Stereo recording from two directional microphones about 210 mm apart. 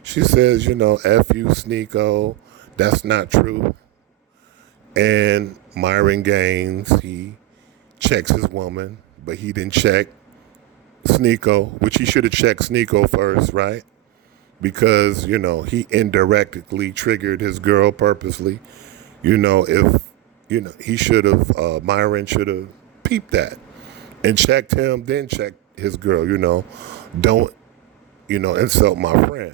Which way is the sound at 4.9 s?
55° right (ahead or behind).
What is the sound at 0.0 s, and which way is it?
Speech, 55° right (ahead or behind).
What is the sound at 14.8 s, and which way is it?
A man's voice, 55° right (ahead or behind).